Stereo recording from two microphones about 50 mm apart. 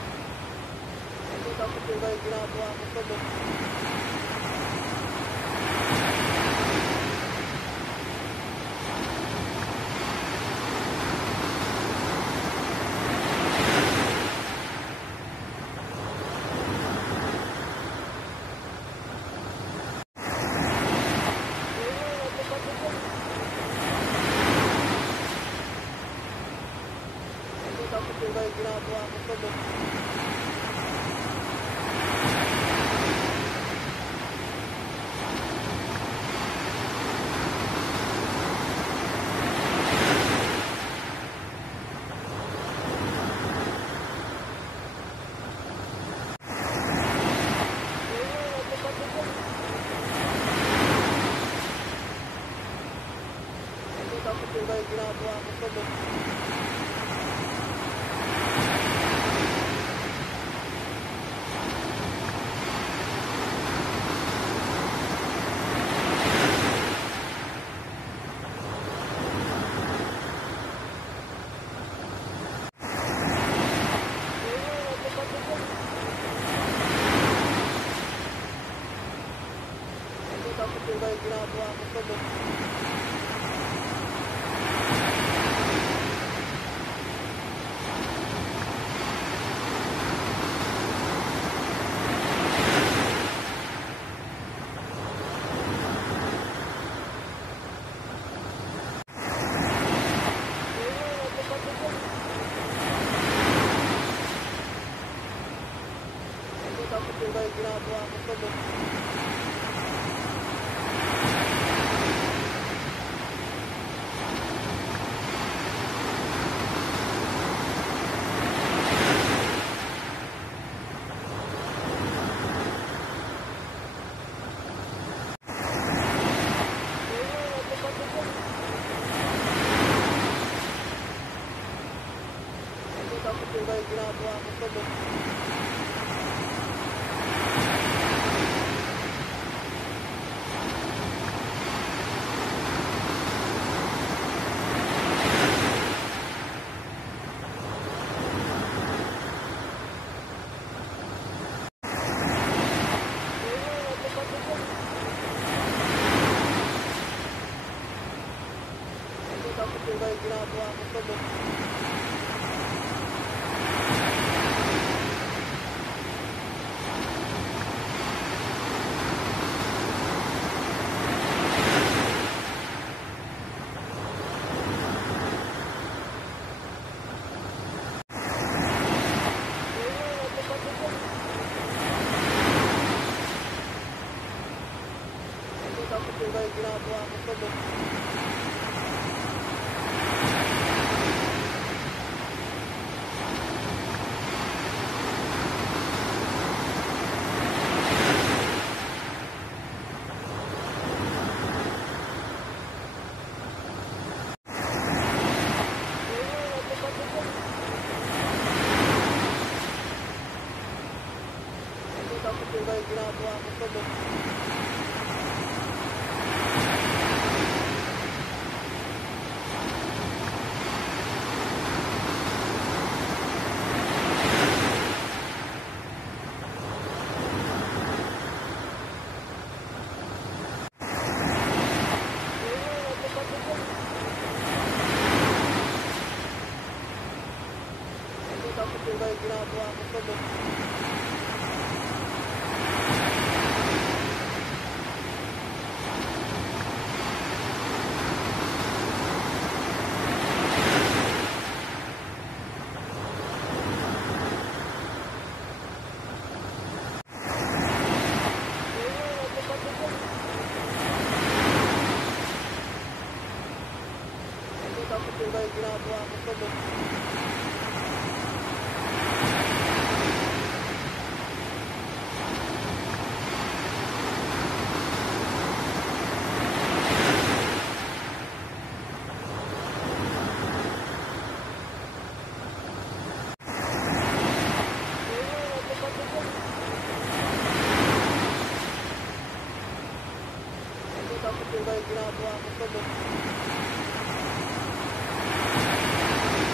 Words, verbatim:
Ito dapat yung ginagawa ko ito. Ginagawa ko ito. Ito dapat yung ginagawa ko ito. Dapat yung ginagawa ko ito. Dapat yung ginagawa ko ito. Dapat yung ginagawa ko ito. Dapat yung ginagawa ko ito. Dapat yung ginagawa ko ito. Dapat yung ginagawa ko ito. Dapat yung ginagawa ko ito. Dapat yung ginagawa ko ito. Dapat yung ginagawa ko ito.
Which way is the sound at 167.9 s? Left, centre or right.
Centre.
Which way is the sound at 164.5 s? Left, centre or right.
Centre.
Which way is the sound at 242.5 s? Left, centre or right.
Left.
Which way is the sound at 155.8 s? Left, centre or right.
Centre.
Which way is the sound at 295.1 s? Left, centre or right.
Left.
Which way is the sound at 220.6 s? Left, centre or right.
Centre.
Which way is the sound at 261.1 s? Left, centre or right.
Centre.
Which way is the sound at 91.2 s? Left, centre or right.
Centre.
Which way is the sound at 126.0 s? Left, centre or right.
Left.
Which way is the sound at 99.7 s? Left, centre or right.
Left.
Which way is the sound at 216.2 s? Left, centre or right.
Left.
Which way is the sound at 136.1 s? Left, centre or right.
Left.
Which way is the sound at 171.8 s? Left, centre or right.
Centre.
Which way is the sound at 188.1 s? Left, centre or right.
Left.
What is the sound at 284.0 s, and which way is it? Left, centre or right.
Waves, left.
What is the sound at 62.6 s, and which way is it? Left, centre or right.
Pink noise, centre.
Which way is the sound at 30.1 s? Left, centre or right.
Left.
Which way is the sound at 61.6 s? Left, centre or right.
Centre.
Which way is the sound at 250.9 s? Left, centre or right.
Centre.